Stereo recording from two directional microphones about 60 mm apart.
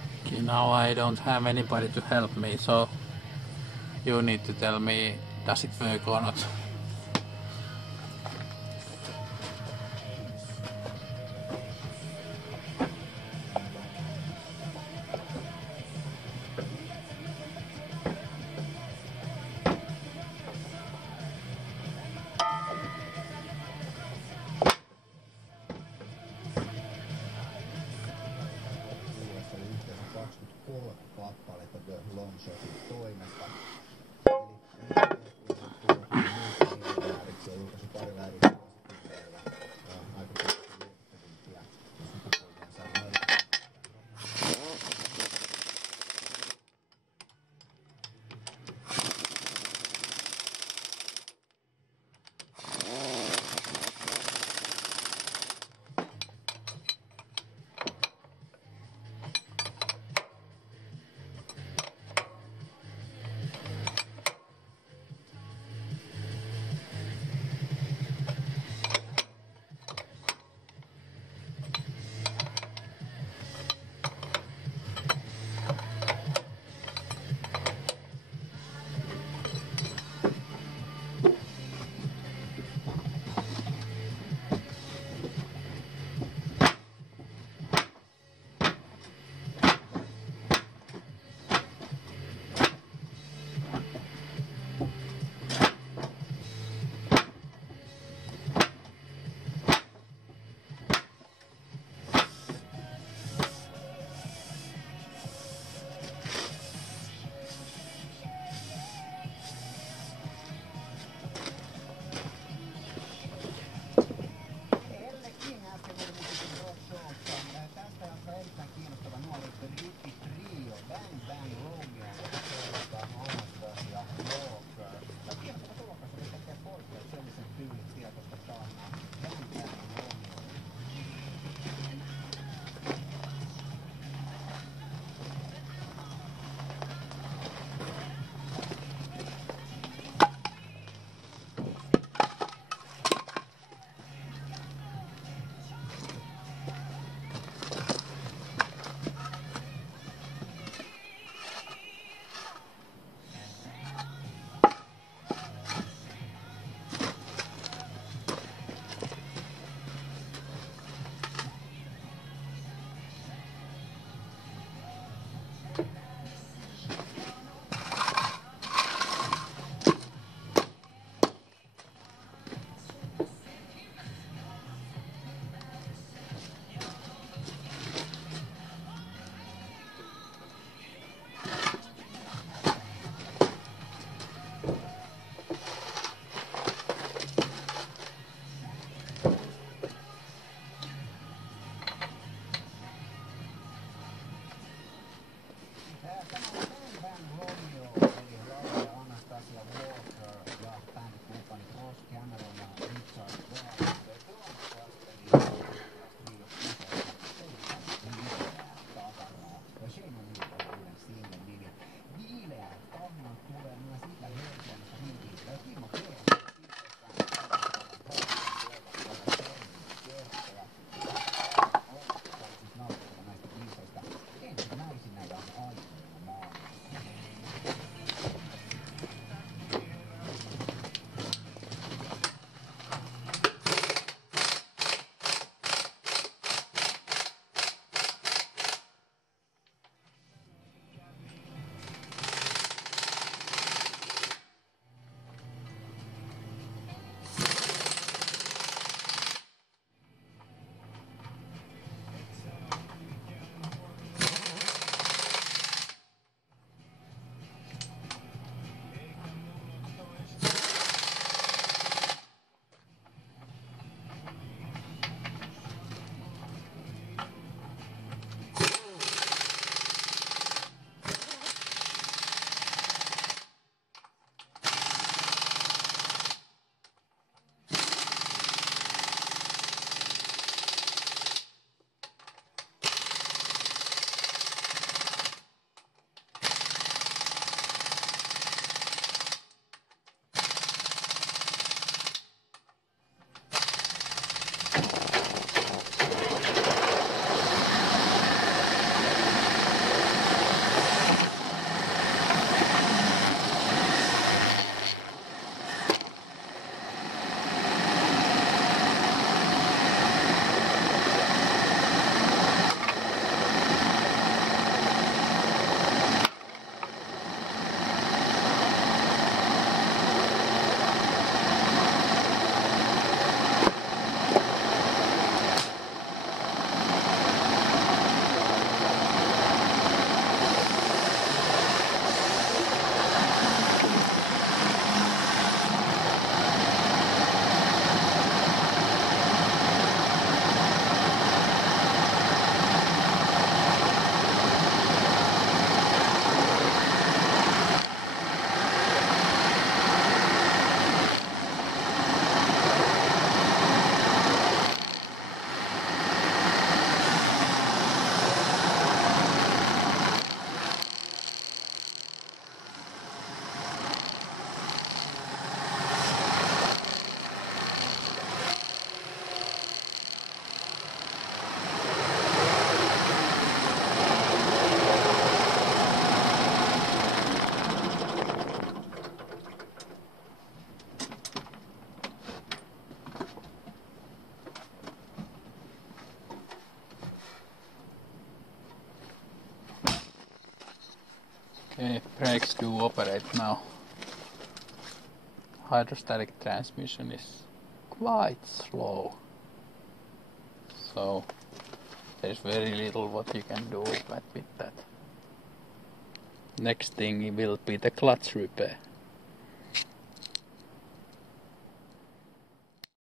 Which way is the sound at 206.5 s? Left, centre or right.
Centre.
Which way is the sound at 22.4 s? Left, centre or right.
Centre.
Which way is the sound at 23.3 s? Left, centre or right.
Right.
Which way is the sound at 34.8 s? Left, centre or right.
Centre.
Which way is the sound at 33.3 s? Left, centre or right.
Right.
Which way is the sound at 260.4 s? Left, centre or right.
Centre.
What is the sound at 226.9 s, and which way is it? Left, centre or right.
Music, centre.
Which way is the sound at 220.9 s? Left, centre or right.
Centre.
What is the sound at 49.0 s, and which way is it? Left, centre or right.
Engine, centre.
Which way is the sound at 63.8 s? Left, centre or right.
Left.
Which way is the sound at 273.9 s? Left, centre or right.
Centre.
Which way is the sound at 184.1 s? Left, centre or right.
Centre.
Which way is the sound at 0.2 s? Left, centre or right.
Right.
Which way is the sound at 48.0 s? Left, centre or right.
Centre.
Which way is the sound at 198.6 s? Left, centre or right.
Right.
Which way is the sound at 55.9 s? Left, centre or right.
Left.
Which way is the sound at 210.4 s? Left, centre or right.
Centre.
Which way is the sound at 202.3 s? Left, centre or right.
Centre.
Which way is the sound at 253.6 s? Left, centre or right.
Centre.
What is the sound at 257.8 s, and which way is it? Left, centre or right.
Music, centre.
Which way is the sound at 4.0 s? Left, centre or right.
Right.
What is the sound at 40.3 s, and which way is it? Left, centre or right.
Cutlery, right.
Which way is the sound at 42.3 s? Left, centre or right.
Centre.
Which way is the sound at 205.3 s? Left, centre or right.
Centre.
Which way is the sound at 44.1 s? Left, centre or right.
Right.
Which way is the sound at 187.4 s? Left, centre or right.
Centre.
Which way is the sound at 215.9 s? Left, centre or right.
Centre.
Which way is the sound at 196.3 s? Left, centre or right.
Right.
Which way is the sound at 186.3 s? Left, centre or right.
Centre.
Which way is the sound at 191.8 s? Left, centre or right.
Centre.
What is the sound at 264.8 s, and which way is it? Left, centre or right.
Music, centre.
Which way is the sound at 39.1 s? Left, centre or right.
Centre.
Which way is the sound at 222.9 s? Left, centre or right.
Centre.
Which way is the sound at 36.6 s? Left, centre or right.
Centre.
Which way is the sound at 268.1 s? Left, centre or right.
Centre.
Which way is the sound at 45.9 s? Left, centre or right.
Centre.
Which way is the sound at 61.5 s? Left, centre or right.
Left.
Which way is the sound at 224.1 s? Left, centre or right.
Centre.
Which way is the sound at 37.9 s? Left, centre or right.
Centre.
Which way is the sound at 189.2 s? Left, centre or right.
Centre.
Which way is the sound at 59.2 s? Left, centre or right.
Left.